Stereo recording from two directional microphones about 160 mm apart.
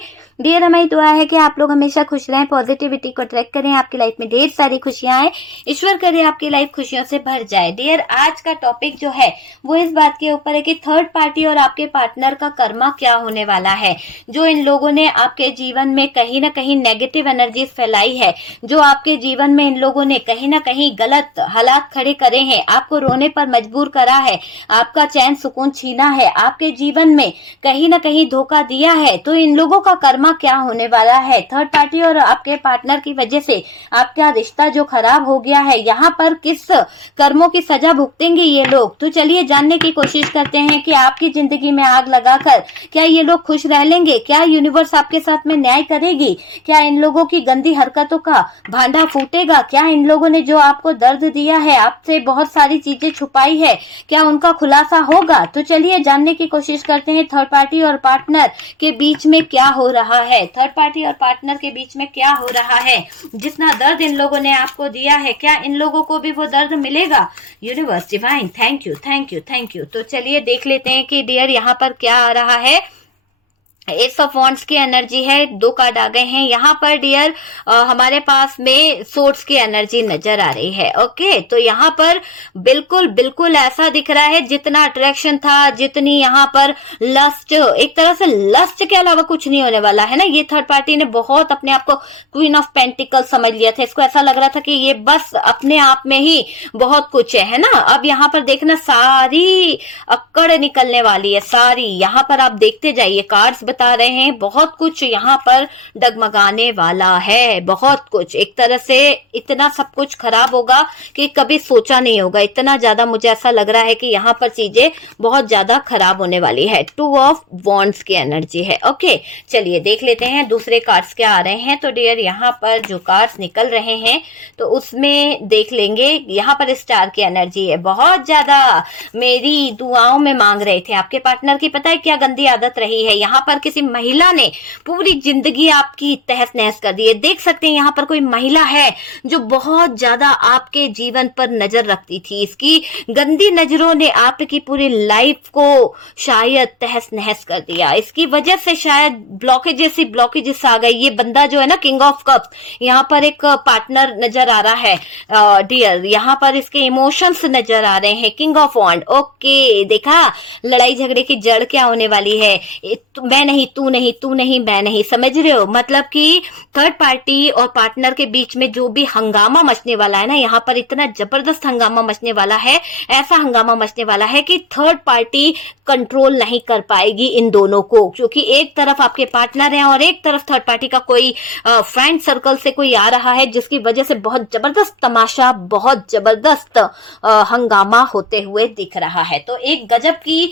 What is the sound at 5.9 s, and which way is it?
A woman's voice, 40° left (ahead or behind).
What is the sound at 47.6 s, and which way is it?
A woman's voice, 25° left (ahead or behind).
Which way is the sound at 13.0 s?
45° left (ahead or behind).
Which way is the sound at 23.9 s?
35° left (ahead or behind).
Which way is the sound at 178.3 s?
40° left (ahead or behind).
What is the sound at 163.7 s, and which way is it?
A woman's voice, 30° left (ahead or behind).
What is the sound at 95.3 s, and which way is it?
A woman's voice, 40° left (ahead or behind).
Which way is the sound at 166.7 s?
55° left (ahead or behind).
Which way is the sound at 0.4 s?
15° left (ahead or behind).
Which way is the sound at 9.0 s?
30° left (ahead or behind).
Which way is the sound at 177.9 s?
20° left (ahead or behind).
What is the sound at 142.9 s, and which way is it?
A woman's voice, 60° left (ahead or behind).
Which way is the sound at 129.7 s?
40° left (ahead or behind).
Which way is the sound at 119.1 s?
50° left (ahead or behind).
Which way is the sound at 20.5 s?
40° left (ahead or behind).